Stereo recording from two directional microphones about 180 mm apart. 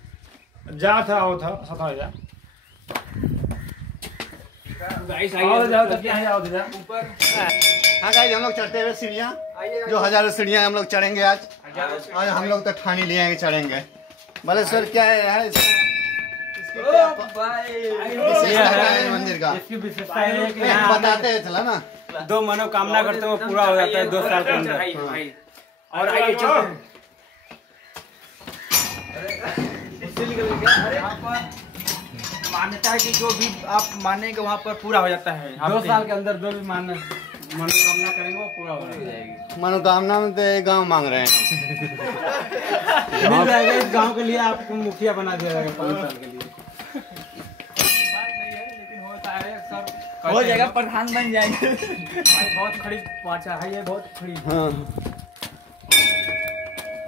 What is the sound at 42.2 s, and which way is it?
Speech, 5° right (ahead or behind).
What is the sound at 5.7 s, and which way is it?
Speech, 25° left (ahead or behind).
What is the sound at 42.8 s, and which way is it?
Speech, 5° left (ahead or behind).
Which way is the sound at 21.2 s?
25° left (ahead or behind).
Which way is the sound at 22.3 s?
25° right (ahead or behind).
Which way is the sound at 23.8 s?
5° left (ahead or behind).